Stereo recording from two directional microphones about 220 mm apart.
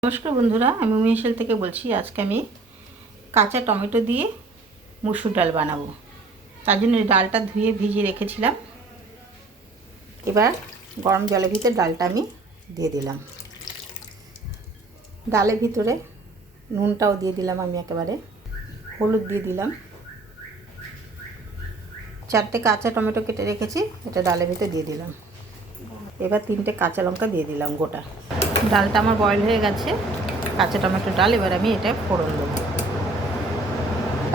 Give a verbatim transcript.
नमस्कार बंधुरा आमी उमेशेल থেকে বলছি। আজকে আমি কাঁচা টমেটো দিয়ে মুসুর ডাল বানাবো। তার জন্য ডালটা ধুয়ে ভিজিয়ে রেখেছিলাম। এবার গরম জলের ভিতরে ডালটা আমি দিয়ে দিলাম। ডালের ভিতরে নুনটাও দিয়ে দিলাম আমি একেবারে, হলুদ দিয়ে দিলাম। চারটে কাঁচা টমেটো কেটে রেখেছি, এটা ডালের ভিতরে দিয়ে দিলাম। এবার তিনটে কাঁচা লঙ্কা দিয়ে দিলাম গোটা। ডালটা আমার বয়েল হয়ে গেছে, কাঁচা টমেটো ডাল। এবার আমি এটা ফোড়ন দেবো।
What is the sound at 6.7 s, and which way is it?
A woman's voice, 10° right (ahead or behind).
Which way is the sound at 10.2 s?
10° right (ahead or behind).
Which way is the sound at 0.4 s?
10° right (ahead or behind).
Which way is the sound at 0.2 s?
25° right (ahead or behind).